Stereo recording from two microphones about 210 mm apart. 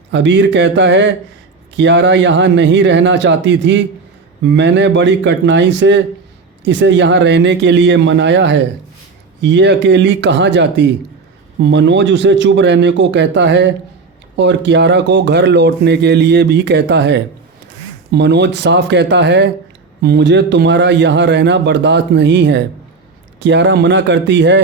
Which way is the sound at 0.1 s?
60° right (ahead or behind).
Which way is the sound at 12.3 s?
60° right (ahead or behind).